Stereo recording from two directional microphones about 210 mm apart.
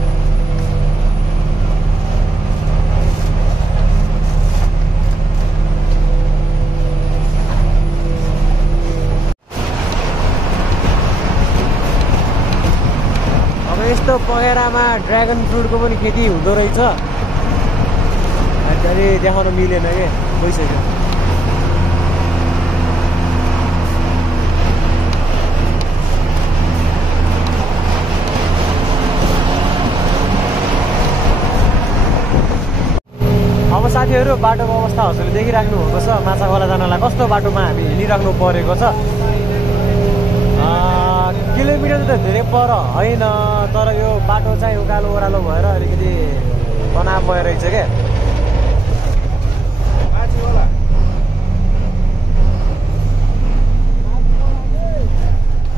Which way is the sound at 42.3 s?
25° right (ahead or behind).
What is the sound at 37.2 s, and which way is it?
Speech, centre (ahead or behind).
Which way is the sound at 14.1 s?
20° left (ahead or behind).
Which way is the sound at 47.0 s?
10° right (ahead or behind).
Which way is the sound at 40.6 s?
25° right (ahead or behind).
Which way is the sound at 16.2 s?
25° left (ahead or behind).